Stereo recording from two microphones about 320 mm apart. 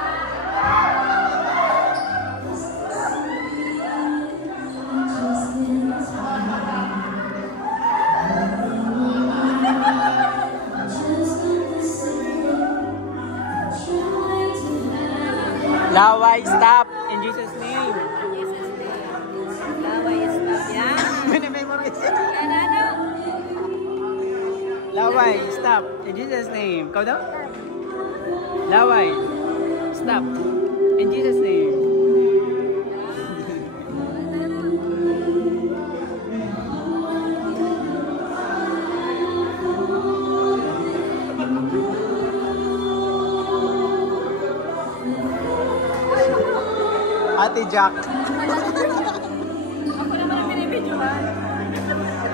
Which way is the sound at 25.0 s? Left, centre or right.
Left.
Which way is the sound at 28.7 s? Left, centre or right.
Left.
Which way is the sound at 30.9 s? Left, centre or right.
Left.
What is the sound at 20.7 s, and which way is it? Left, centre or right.
Music, left.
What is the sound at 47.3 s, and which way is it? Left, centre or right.
Music, centre.